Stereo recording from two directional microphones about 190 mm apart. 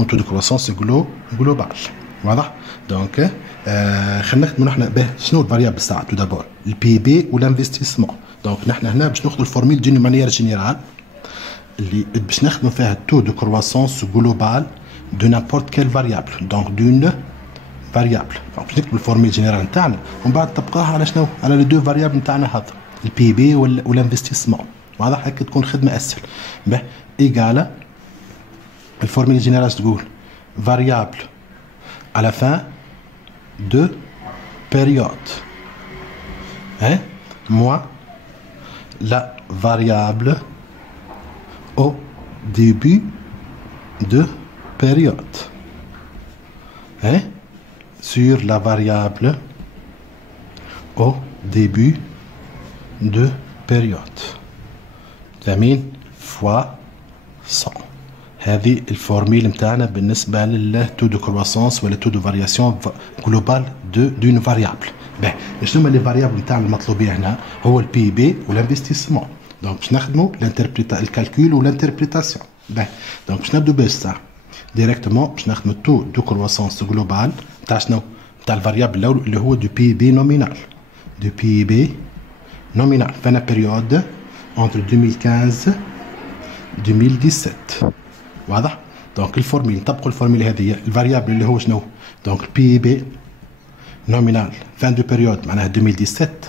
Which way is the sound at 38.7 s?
35° left (ahead or behind).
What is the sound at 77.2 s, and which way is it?
A man's voice, 45° left (ahead or behind).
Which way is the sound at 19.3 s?
35° left (ahead or behind).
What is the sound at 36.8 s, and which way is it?
Speech, 35° left (ahead or behind).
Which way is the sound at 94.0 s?
45° left (ahead or behind).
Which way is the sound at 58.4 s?
35° left (ahead or behind).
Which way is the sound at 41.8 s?
35° left (ahead or behind).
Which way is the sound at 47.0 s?
35° left (ahead or behind).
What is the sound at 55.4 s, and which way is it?
Speech, 30° left (ahead or behind).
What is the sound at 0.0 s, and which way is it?
Speech, 30° left (ahead or behind).